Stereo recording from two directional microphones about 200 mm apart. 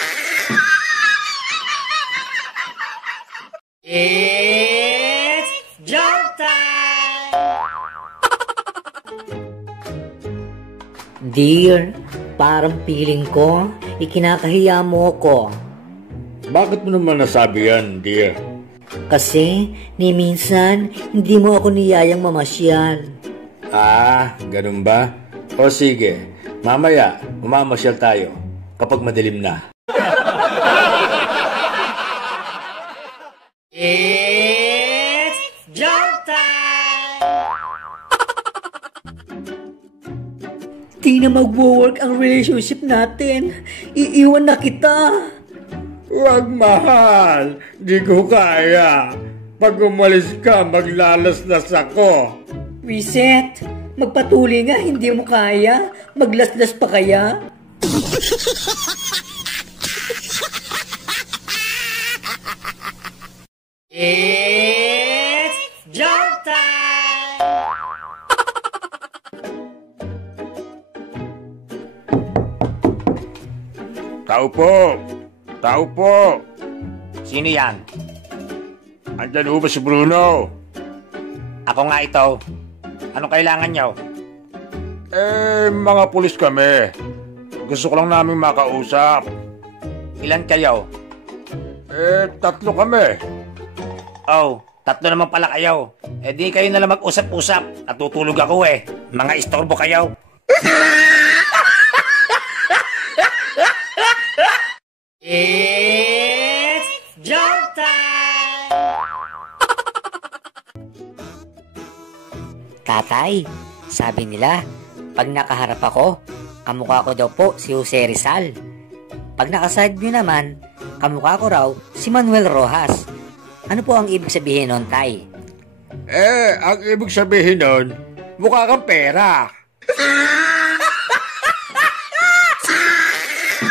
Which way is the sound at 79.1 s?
35° right (ahead or behind).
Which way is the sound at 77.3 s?
25° right (ahead or behind).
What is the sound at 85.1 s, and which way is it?
A man's voice, 35° right (ahead or behind).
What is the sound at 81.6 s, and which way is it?
A man's voice, 35° right (ahead or behind).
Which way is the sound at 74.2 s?
50° right (ahead or behind).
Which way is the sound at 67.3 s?
Centre (ahead or behind).